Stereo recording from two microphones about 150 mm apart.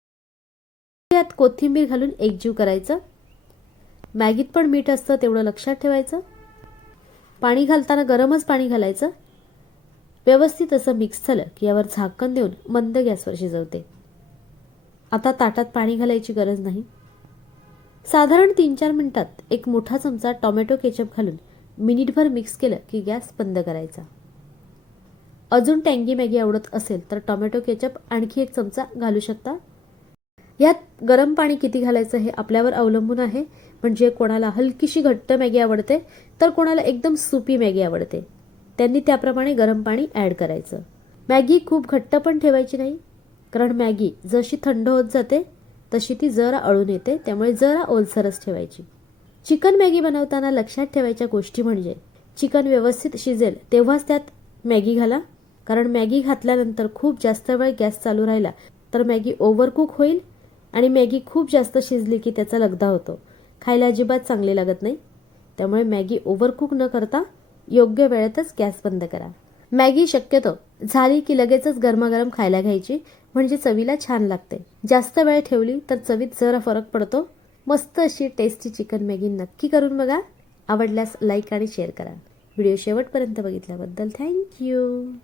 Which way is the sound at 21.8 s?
35° left (ahead or behind).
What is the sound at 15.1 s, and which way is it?
A woman's voice, 35° left (ahead or behind).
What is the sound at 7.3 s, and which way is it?
A woman's voice, 30° left (ahead or behind).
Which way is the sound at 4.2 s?
30° left (ahead or behind).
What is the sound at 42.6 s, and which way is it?
A woman's voice, 30° left (ahead or behind).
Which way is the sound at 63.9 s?
35° left (ahead or behind).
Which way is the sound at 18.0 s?
35° left (ahead or behind).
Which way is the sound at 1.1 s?
30° left (ahead or behind).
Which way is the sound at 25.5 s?
25° left (ahead or behind).